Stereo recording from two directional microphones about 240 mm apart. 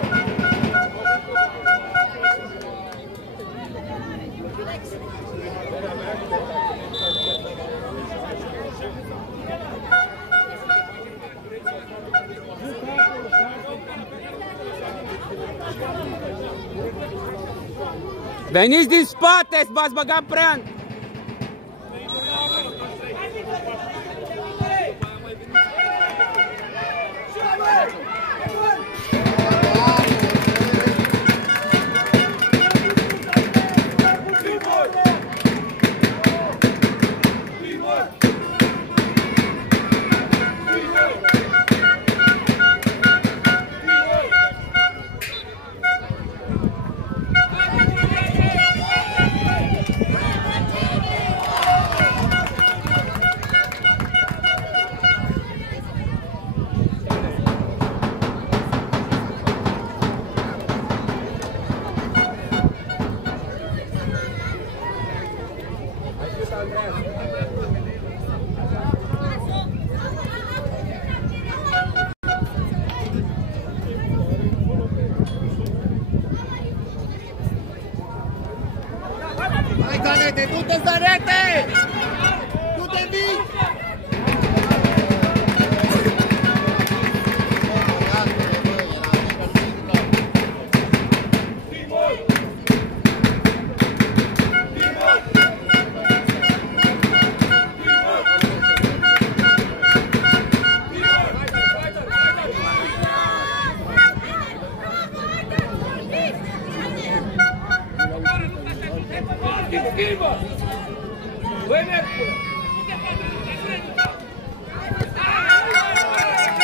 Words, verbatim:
Veniți din spate, v-ați băgat prea... Zanete, du-te, Zanete! Du-te, vii! Schimba! Voi mergi!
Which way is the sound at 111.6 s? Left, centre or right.
Left.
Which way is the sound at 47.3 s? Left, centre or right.
Left.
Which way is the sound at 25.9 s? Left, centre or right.
Left.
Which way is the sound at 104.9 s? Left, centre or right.
Left.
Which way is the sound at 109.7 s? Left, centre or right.
Left.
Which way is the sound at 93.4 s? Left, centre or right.
Left.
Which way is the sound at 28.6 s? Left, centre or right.
Left.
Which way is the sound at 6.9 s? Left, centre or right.
Left.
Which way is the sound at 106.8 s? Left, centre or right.
Left.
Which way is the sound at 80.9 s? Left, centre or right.
Centre.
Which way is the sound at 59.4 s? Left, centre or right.
Centre.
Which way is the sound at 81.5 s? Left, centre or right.
Left.